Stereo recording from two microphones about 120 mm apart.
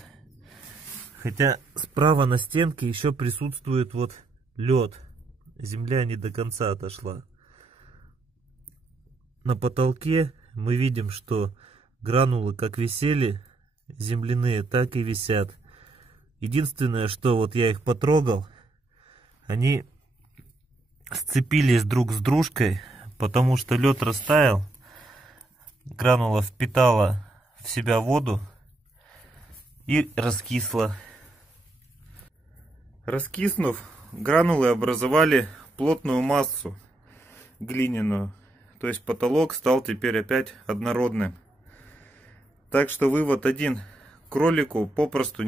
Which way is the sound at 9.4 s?
55° right (ahead or behind).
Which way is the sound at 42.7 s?
15° left (ahead or behind).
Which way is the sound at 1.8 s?
45° right (ahead or behind).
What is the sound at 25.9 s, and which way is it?
Speech, 5° left (ahead or behind).